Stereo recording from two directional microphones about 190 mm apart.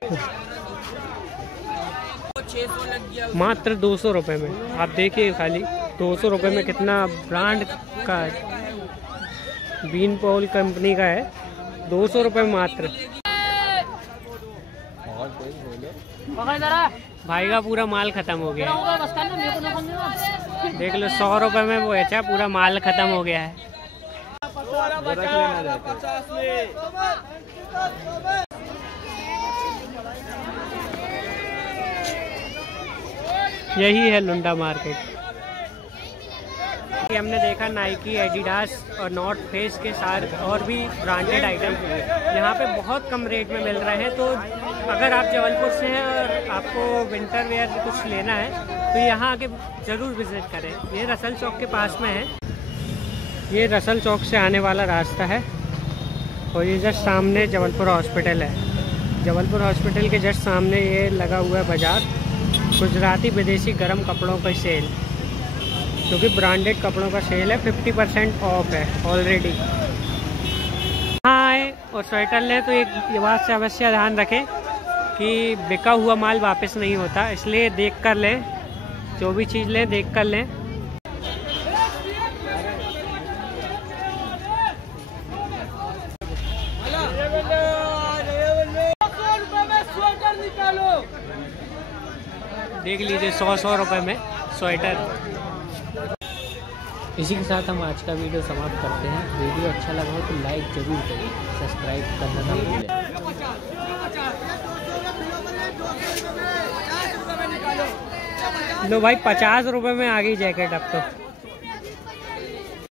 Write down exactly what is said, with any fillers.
मात्र दो सौ रुपये में। आप देखिए खाली दो सौ रुपये में कितना ब्रांड का है, बीन पॉल कंपनी का है, दो सौ रुपये में मात्र। भाई का पूरा माल खत्म हो गया है, देख लो सौ रुपये में वो अच्छा पूरा माल खत्म हो गया है। यही है लुंडा मार्केट। हमने देखा नाइकी, एडिडास और नॉर्थ फेस के साथ और भी ब्रांडेड आइटम यहाँ पे बहुत कम रेट में मिल रहे हैं। तो अगर आप जबलपुर से हैं और आपको विंटर वेयर कुछ लेना है तो यहाँ आके ज़रूर विज़िट करें। ये रसल चौक के पास में है, ये रसल चौक से आने वाला रास्ता है और ये जस्ट सामने जबलपुर हॉस्पिटल है। जबलपुर हॉस्पिटल के जस्ट सामने ये लगा हुआ है बाज़ार, गुजराती विदेशी गर्म कपड़ों का सेल, जो कि ब्रांडेड कपड़ों का सेल है, फिफ्टी परसेंट ऑफ है ऑलरेडी। यहाँ आए और स्वेटर लें तो एक ये बात से अवश्य ध्यान रखें कि बिका हुआ माल वापस नहीं होता, इसलिए देख कर लें, जो भी चीज़ लें देख कर लें। देख लीजिए सौ सौ रुपये में स्वेटर। इसी के साथ हम आज का वीडियो समाप्त करते हैं। वीडियो अच्छा लगा हो तो लाइक ज़रूर करें, सब्सक्राइब करना ना भूलें। लो भाई पचास रुपये में आ गई जैकेट अब तो।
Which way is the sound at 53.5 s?
10° left (ahead or behind).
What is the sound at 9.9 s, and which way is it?
Speech, 10° left (ahead or behind).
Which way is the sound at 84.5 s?
40° left (ahead or behind).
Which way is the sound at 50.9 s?
10° left (ahead or behind).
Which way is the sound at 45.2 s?
10° left (ahead or behind).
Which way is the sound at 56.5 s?
5° right (ahead or behind).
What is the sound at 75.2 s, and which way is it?
A man's voice, centre (ahead or behind).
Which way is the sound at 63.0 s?
5° left (ahead or behind).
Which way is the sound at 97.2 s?
25° right (ahead or behind).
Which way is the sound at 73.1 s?
15° right (ahead or behind).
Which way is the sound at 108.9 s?
5° right (ahead or behind).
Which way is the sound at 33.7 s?
Centre (ahead or behind).